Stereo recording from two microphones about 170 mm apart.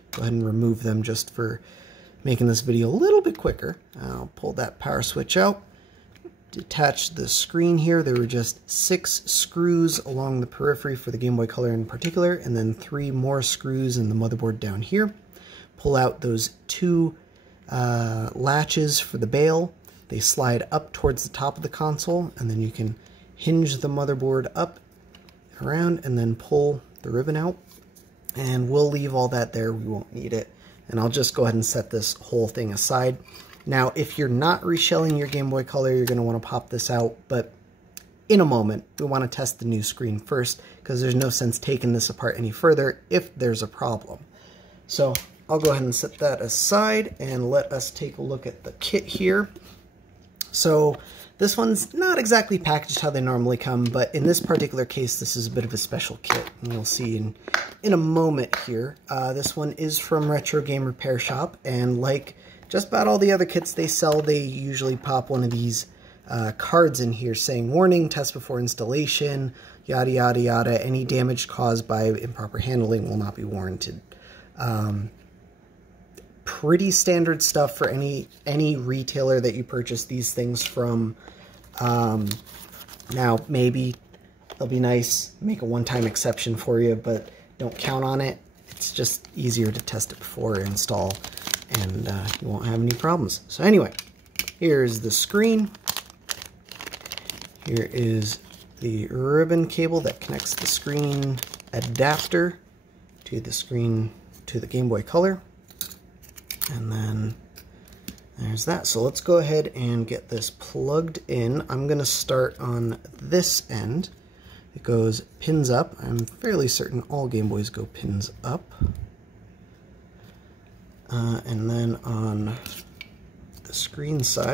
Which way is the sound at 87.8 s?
5° right (ahead or behind).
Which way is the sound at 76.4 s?
10° right (ahead or behind).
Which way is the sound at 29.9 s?
30° right (ahead or behind).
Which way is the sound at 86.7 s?
20° right (ahead or behind).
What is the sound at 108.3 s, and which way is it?
Speech, 15° right (ahead or behind).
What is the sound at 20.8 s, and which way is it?
Speech, 20° right (ahead or behind).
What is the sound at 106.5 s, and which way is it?
Speech, 15° right (ahead or behind).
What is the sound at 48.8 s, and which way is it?
Speech, centre (ahead or behind).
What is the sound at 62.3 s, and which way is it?
Speech, 15° right (ahead or behind).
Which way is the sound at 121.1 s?
20° right (ahead or behind).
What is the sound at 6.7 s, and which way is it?
Speech, 30° right (ahead or behind).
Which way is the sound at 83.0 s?
15° right (ahead or behind).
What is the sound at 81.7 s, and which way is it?
Speech, 20° right (ahead or behind).